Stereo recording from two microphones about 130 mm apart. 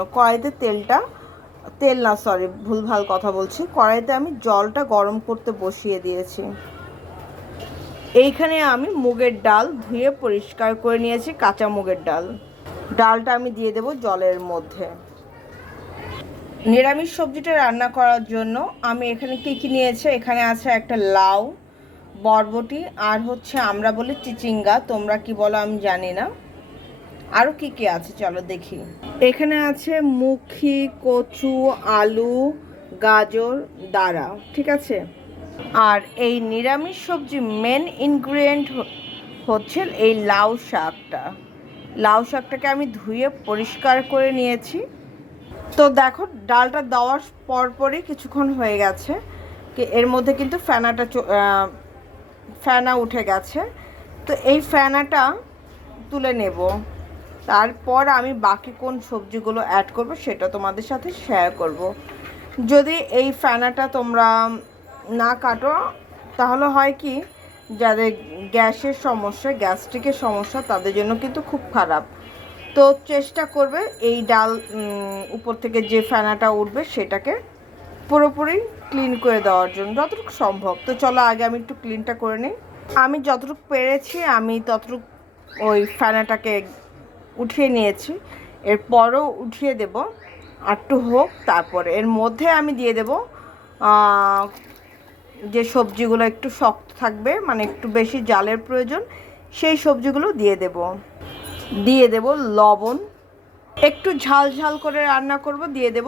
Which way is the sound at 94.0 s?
30° right (ahead or behind).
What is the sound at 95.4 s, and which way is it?
A woman's voice, 35° right (ahead or behind).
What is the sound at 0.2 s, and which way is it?
A woman's voice, 25° right (ahead or behind).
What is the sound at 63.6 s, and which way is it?
A woman's voice, 30° right (ahead or behind).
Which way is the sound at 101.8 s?
30° right (ahead or behind).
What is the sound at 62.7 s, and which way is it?
A woman's voice, 30° right (ahead or behind).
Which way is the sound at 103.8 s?
40° right (ahead or behind).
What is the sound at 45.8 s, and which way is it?
A woman's voice, 30° right (ahead or behind).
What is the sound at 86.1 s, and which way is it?
A woman's voice, 30° right (ahead or behind).